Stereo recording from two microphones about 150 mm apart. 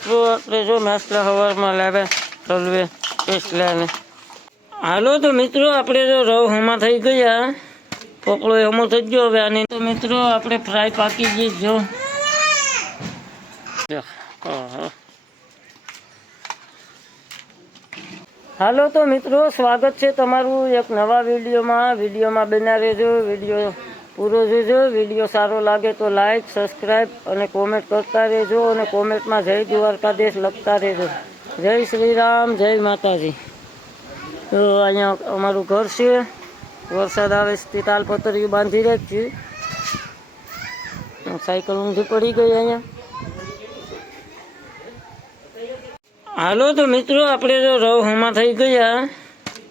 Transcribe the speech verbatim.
તો આપણે જો નાસ્તા સવારમાં લાવ્યા તલવે પેસલાને. હાલો તો મિત્રો આપણે જો રવ હમા થઈ ગયા, પોપળો હમો થઈ ગયો હવે આની. તો મિત્રો આપણે ફ્રાય પાકી ગઈ જો. હાલો તો મિત્રો સ્વાગત છે તમારું એક નવા વિડીયોમાં. વિડીયોમાં બના રહેજો, વિડીયો પૂરો જોજો. વિડીયો સારો લાગે તો લાઈક, સબસ્ક્રાઈબ અને કોમેન્ટ કરતા રહેજો, અને કોમેન્ટમાં જય દ્વારકાધીશ લખતા રહેજો. જય શ્રી રામ, જય માતાજી. તો અહીંયા અમારું ઘર છે, વરસાદ આવે છે તાલપતરીયું બાંધી રાખી. સાયકલ ઊંધી પડી ગઈ અહીંયા. હાલો તો મિત્રો આપણે જો રવ હમા થઈ ગયા,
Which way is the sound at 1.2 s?
5° left (ahead or behind).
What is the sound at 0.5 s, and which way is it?
Speech, 15° left (ahead or behind).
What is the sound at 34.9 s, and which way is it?
Speech, 15° left (ahead or behind).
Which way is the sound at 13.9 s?
5° right (ahead or behind).